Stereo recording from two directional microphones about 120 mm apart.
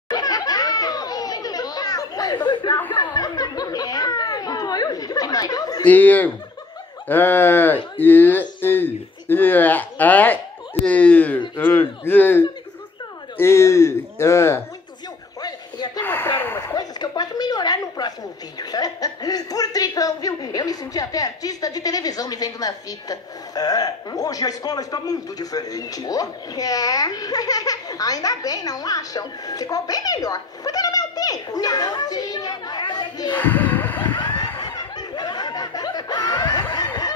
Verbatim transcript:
Yêu ơ i i i a i i i ơ. Muito, viu? Olha, e até mostraram umas coisas que eu posso melhorar no próximo vídeo. Por tritão, viu? Eu me senti até artista de televisão me vendo na fita. É, hoje a escola está muito diferente. Oh? É, ainda bem, não acham? Ficou bem melhor. Porque no meu tempo não, não tinha nada disso.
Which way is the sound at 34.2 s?
35° left (ahead or behind).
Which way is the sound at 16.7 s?
35° left (ahead or behind).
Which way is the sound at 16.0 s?
15° left (ahead or behind).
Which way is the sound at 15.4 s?
35° left (ahead or behind).